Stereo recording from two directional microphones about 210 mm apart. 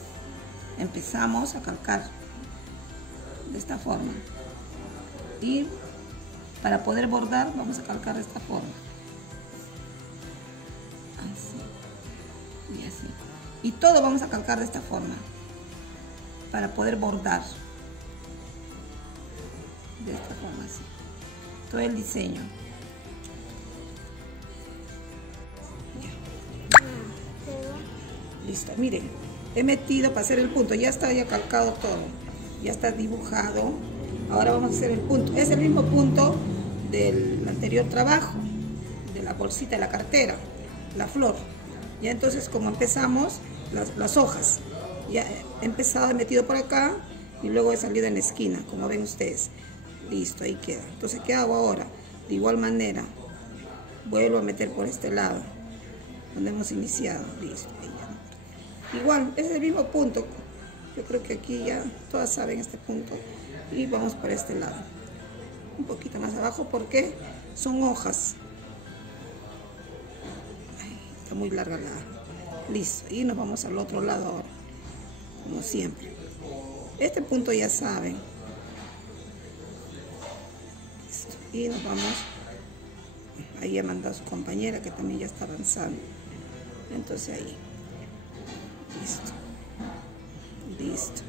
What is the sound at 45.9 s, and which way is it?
Speech, 45° right (ahead or behind).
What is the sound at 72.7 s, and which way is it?
Speech, 40° right (ahead or behind).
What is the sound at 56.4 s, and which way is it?
Speech, 45° right (ahead or behind).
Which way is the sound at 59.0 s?
45° right (ahead or behind).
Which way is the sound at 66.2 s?
50° right (ahead or behind).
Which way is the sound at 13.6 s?
45° right (ahead or behind).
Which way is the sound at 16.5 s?
50° right (ahead or behind).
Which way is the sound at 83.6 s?
40° right (ahead or behind).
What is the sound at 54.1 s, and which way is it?
Speech, 45° right (ahead or behind).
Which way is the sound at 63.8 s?
45° right (ahead or behind).